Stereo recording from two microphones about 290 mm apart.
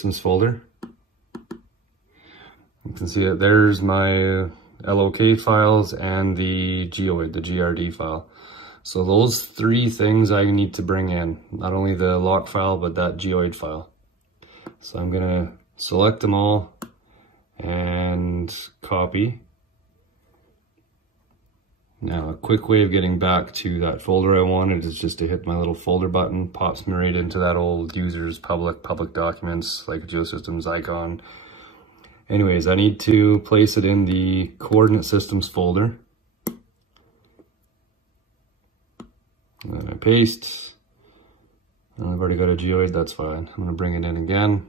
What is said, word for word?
systems folder. You can see it. There's my L O K files and the GeoID, the G R D file. So those three things I need to bring in, not only the lock file, but that GeoID file. So I'm gonna select them all and copy. Now a quick way of getting back to that folder I wanted is just to hit my little folder button, pops me right into that old users, public, public documents, like Geosystems icon. Anyways, I need to place it in the coordinate systems folder. And then I paste. I've already got a GeoID, that's fine. I'm gonna bring it in again.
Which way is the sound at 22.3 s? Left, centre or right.
Right.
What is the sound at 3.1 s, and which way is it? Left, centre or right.
Speech, centre.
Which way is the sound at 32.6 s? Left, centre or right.
Right.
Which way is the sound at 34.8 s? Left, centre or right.
Right.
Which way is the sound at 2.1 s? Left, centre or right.
Right.